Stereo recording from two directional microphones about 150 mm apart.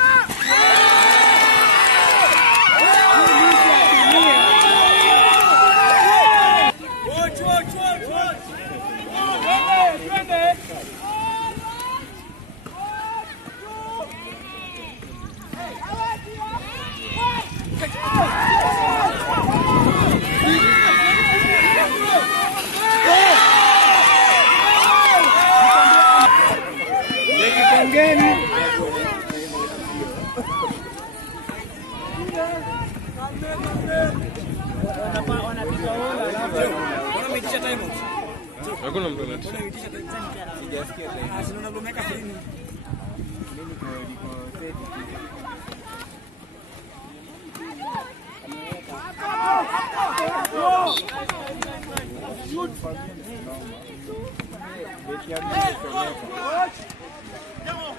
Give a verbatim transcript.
Hakuna mtu anatisha. Sijasikia tena. Ah, sina nablo meka fini. Mimi kwa niko thirty. Shoot. Beki ya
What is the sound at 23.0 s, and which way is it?
Run, 40° left (ahead or behind).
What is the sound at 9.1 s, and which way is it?
Vehicle, 45° left (ahead or behind).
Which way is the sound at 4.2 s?
50° left (ahead or behind).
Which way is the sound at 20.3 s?
60° left (ahead or behind).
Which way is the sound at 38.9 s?
35° right (ahead or behind).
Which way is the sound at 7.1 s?
45° left (ahead or behind).